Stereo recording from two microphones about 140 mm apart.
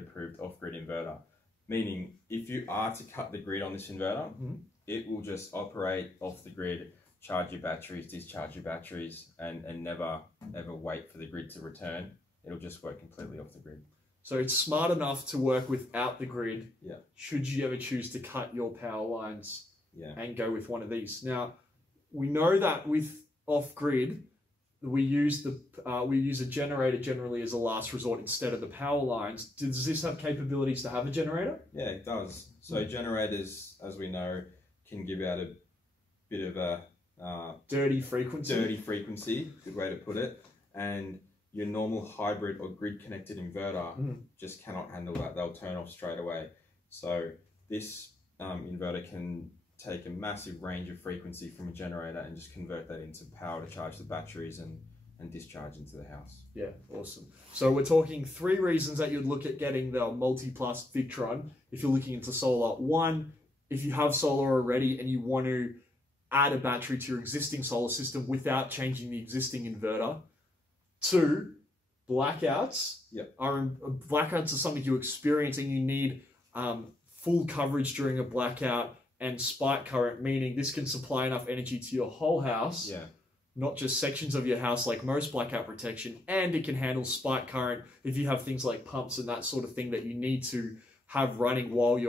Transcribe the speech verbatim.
approved off-grid inverter. Meaning, if you are to cut the grid on this inverter, mm-hmm. it will just operate off the grid, charge your batteries, discharge your batteries, and, and never ever wait for the grid to return. It'll just work completely off the grid. So it's smart enough to work without the grid. Yeah. Should you ever choose to cut your power lines yeah. and go with one of these. Now, we know that with off-grid, we use the uh, we use a generator generally as a last resort instead of the power lines. Does this have capabilities to have a generator? Yeah, it does. So mm-hmm. generators, as we know, can give out a bit of a uh, dirty frequency. Dirty frequency, good way to put it. And your normal hybrid or grid-connected inverter mm. just cannot handle that. They'll turn off straight away. So this um, inverter can take a massive range of frequency from a generator and just convert that into power to charge the batteries and, and discharge into the house. Yeah, awesome. So we're talking three reasons that you'd look at getting the MultiPlus Victron if you're looking into solar. One, if you have solar already and you want to add a battery to your existing solar system without changing the existing inverter. Two, blackouts. Yep. Are blackouts are something you experience and you need um, full coverage during a blackout and spike current, meaning this can supply enough energy to your whole house, yeah. not just sections of your house like most blackout protection, and it can handle spike current if you have things like pumps and that sort of thing that you need to have running while you're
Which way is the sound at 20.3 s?
10° right (ahead or behind).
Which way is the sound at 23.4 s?
10° right (ahead or behind).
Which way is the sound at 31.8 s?
15° left (ahead or behind).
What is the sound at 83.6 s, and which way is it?
Speech, 10° right (ahead or behind).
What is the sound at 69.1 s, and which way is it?
Speech, 15° right (ahead or behind).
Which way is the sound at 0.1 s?
15° left (ahead or behind).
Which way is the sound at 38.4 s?
15° left (ahead or behind).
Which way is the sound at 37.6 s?
10° right (ahead or behind).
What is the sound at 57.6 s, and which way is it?
Speech, 5° right (ahead or behind).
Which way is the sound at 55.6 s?
20° left (ahead or behind).